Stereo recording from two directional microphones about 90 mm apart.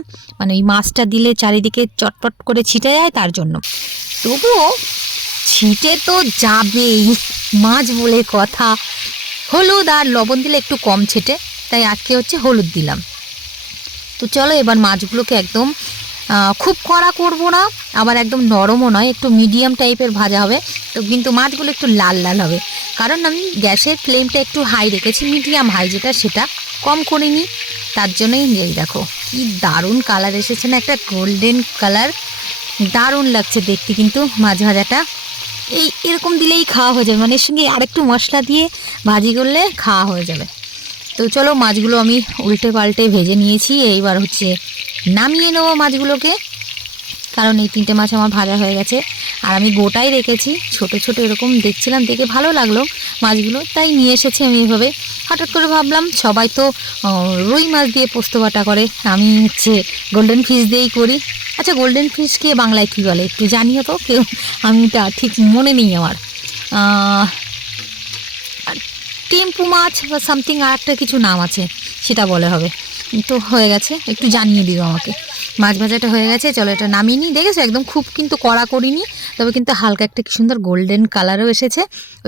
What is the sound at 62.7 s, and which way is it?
Speech, 60° right (ahead or behind).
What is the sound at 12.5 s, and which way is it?
Speech, 35° right (ahead or behind).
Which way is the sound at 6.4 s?
35° right (ahead or behind).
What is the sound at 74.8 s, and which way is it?
Speech, 20° right (ahead or behind).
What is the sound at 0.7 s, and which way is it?
Speech, 70° right (ahead or behind).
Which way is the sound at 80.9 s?
45° right (ahead or behind).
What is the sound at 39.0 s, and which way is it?
Speech, 50° right (ahead or behind).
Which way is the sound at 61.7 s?
50° right (ahead or behind).